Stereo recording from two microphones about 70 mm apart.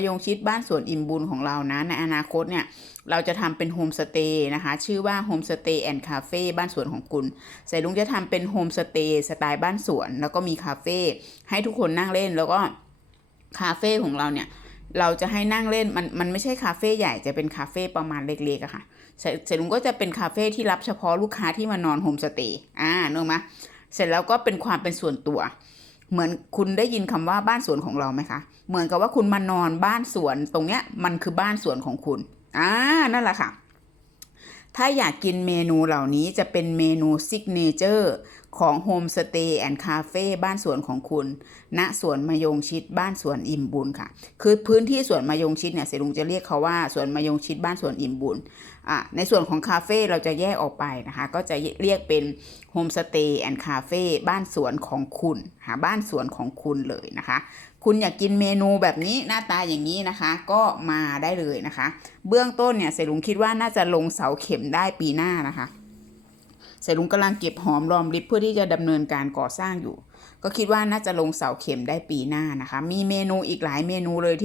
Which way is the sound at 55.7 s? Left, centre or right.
Left.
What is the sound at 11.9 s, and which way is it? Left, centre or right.
A woman's voice, left.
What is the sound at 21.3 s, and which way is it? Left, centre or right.
Speech, left.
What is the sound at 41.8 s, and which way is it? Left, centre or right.
A woman's voice, left.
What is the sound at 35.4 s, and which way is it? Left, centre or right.
Speech, left.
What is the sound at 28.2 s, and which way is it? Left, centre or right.
Speech, left.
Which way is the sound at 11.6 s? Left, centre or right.
Centre.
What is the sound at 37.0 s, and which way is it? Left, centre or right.
Speech, left.